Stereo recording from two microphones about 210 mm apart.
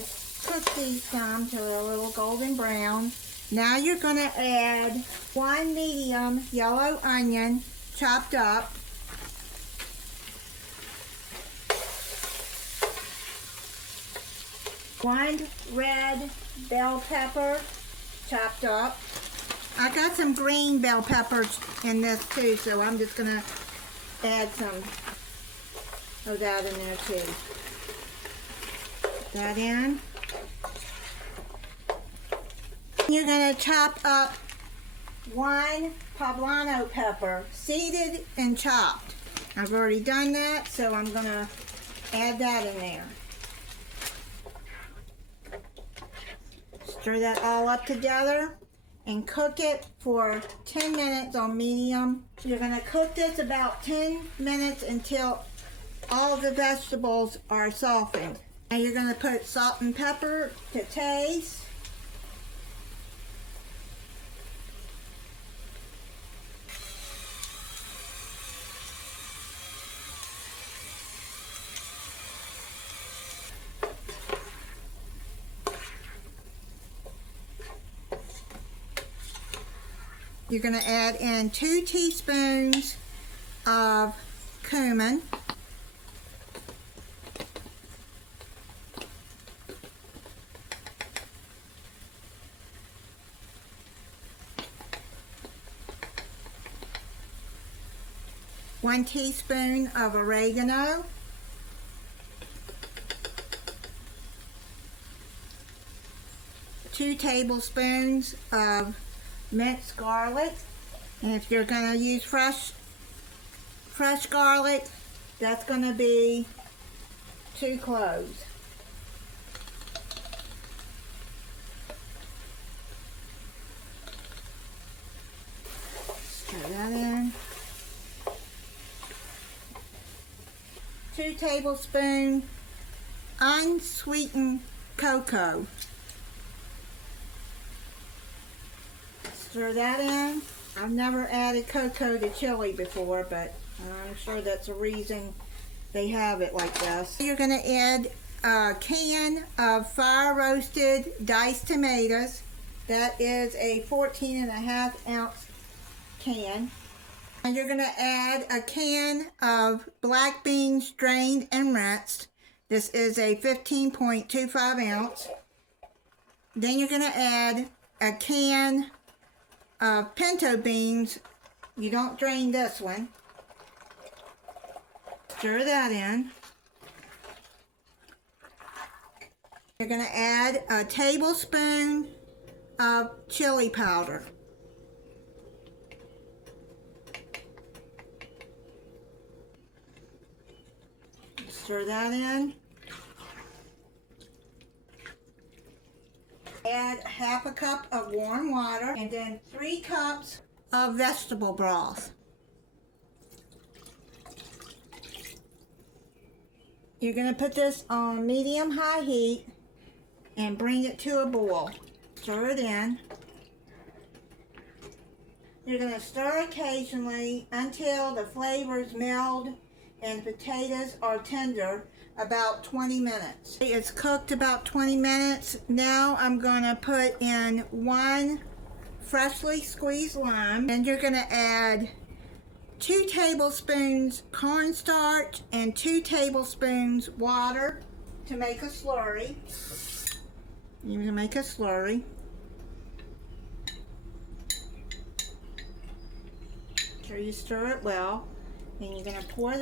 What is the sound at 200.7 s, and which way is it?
A woman's voice, 70° right (ahead or behind).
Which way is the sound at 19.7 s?
55° right (ahead or behind).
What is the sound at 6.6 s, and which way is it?
Speech, 30° right (ahead or behind).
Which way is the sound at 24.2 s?
30° right (ahead or behind).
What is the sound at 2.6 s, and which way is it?
Speech, 30° right (ahead or behind).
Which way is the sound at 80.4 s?
45° right (ahead or behind).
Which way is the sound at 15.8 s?
30° right (ahead or behind).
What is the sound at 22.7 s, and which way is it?
Speech, 50° right (ahead or behind).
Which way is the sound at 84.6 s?
70° right (ahead or behind).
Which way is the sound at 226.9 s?
55° right (ahead or behind).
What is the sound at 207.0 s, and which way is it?
Speech, 45° right (ahead or behind).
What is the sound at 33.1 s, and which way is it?
Speech, 45° right (ahead or behind).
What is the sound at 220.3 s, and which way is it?
A woman's voice, 15° right (ahead or behind).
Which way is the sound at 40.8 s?
30° right (ahead or behind).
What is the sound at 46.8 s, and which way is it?
Speech, 30° right (ahead or behind).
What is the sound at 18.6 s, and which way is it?
Speech, 25° right (ahead or behind).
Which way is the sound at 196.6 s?
30° right (ahead or behind).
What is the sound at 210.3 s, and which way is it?
Speech, 40° right (ahead or behind).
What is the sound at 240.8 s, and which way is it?
A woman's voice, 60° right (ahead or behind).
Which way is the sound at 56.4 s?
40° right (ahead or behind).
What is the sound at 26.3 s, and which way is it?
Speech, 25° right (ahead or behind).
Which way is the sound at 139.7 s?
30° right (ahead or behind).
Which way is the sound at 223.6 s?
60° right (ahead or behind).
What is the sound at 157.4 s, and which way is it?
Speech, 35° right (ahead or behind).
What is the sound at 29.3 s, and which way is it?
A woman's voice, 40° right (ahead or behind).